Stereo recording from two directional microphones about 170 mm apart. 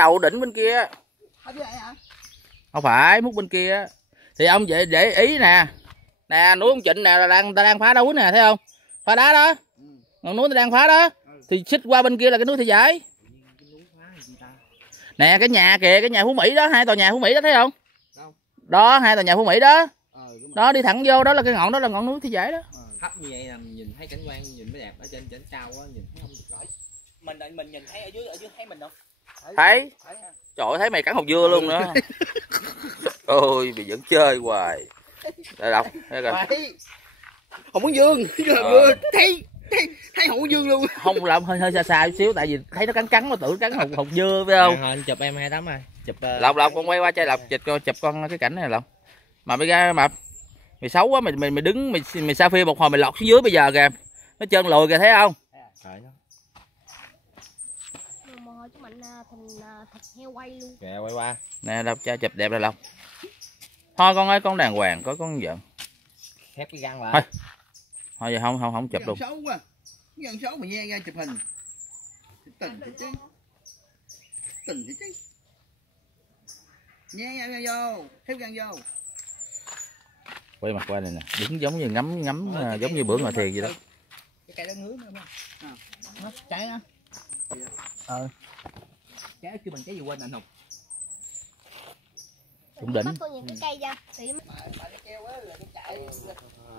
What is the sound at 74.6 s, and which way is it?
Speech, 80° right.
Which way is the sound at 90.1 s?
90° right.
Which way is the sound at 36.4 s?
20° right (ahead or behind).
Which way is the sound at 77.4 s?
75° right (ahead or behind).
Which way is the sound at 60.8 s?
35° left (ahead or behind).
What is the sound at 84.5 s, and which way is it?
Speech, 60° left (ahead or behind).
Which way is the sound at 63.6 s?
5° left (ahead or behind).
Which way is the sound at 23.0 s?
90° left.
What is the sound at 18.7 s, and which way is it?
Speech, 20° right (ahead or behind).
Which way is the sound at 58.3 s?
Centre (ahead or behind).